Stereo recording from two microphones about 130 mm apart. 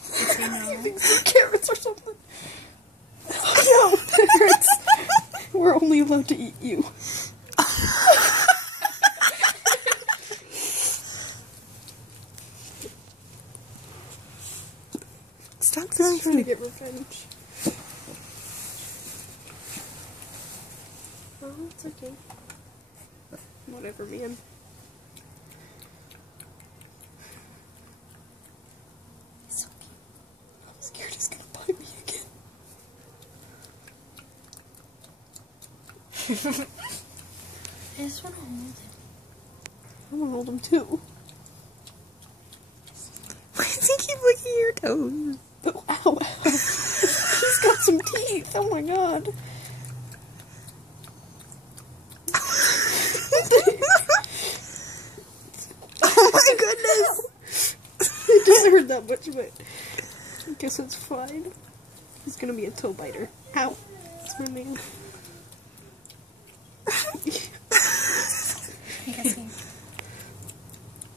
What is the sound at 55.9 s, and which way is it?
Laughter, 25° left (ahead or behind).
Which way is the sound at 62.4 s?
85° left.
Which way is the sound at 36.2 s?
55° right (ahead or behind).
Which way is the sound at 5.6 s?
55° left (ahead or behind).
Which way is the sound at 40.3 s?
55° left (ahead or behind).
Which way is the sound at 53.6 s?
25° left (ahead or behind).